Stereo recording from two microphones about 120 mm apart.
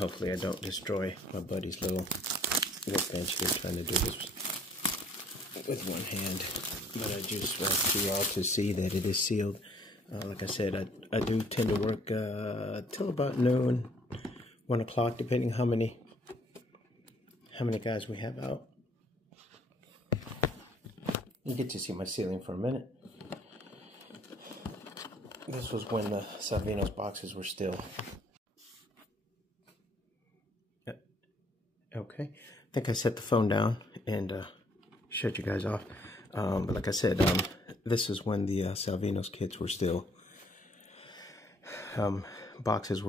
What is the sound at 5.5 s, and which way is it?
Speech, 60° left (ahead or behind).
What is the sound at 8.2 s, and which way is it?
Speech, 80° left.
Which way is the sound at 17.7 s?
45° left (ahead or behind).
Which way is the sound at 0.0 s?
40° left (ahead or behind).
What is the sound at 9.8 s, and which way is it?
Speech, 35° left (ahead or behind).